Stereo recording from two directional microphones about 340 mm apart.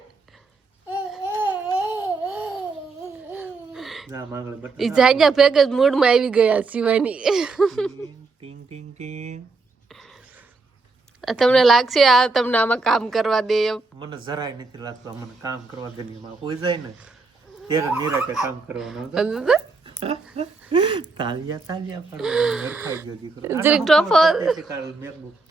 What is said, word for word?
ઈ જાગ્યા ભેગ જ મૂડમાં આવી ગયા શિવાની. ટીંગ ટીંગ ટીંગ. તમને લાગશે આ તમને આમાં કામ કરવા દે એમ? મને જરાય નથી લાગતું મને કામ કરવા દે. એમાં કોઈ જાય ને ત્યારે નિરાતે કામ કરવાનું. તાલિયા તાલિયા પાડવાનું. હરખાઈ ગયો દીકરો. જરીક ટોફો.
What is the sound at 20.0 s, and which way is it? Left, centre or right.
Speech, centre.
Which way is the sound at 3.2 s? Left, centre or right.
Centre.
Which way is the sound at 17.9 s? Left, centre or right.
Centre.